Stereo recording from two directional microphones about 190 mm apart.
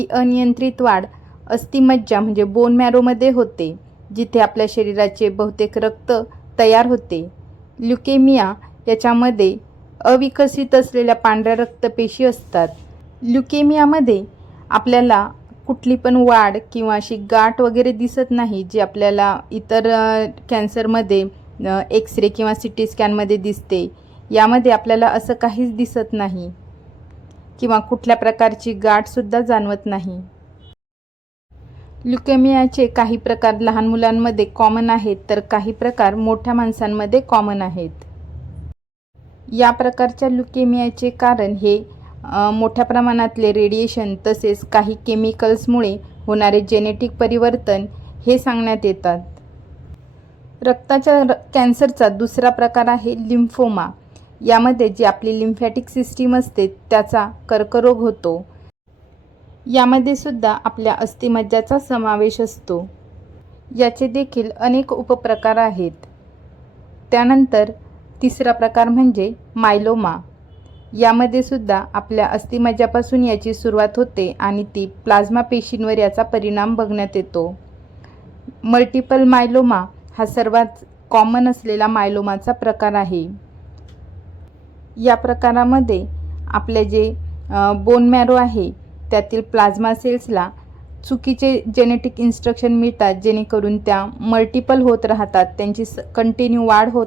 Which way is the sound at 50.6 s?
15° right (ahead or behind).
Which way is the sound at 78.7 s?
10° right (ahead or behind).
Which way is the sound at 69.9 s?
10° left (ahead or behind).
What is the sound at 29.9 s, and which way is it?
A woman's voice, centre (ahead or behind).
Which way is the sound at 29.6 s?
15° left (ahead or behind).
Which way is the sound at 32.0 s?
5° right (ahead or behind).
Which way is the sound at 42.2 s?
10° left (ahead or behind).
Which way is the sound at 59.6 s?
20° right (ahead or behind).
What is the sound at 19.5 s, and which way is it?
A woman's voice, 5° right (ahead or behind).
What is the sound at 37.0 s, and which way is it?
A woman's voice, 5° right (ahead or behind).